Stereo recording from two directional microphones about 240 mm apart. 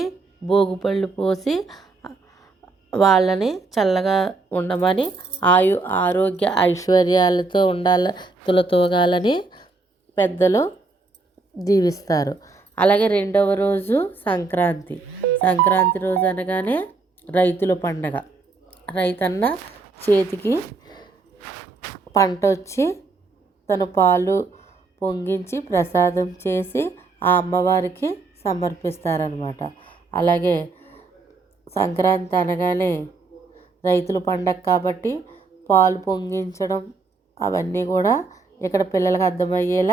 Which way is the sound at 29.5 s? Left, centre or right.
Left.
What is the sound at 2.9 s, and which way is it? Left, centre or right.
Speech, centre.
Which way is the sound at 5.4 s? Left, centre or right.
Centre.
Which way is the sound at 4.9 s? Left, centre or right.
Centre.